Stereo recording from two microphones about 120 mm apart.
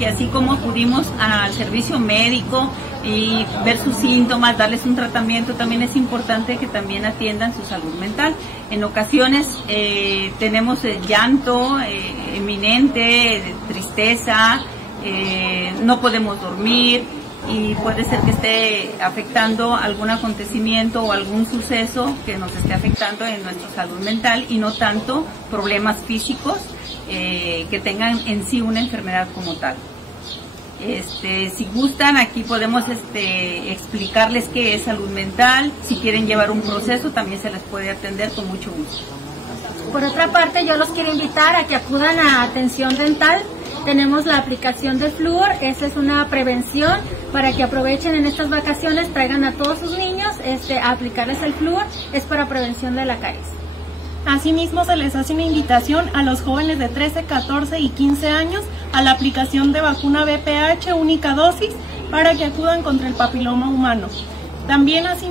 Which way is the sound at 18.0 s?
15° left (ahead or behind).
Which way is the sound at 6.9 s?
10° left (ahead or behind).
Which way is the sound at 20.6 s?
15° left (ahead or behind).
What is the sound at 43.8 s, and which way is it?
A woman's voice, 20° left (ahead or behind).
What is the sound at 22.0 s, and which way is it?
A woman's voice, 15° left (ahead or behind).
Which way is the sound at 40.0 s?
20° left (ahead or behind).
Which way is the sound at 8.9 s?
15° left (ahead or behind).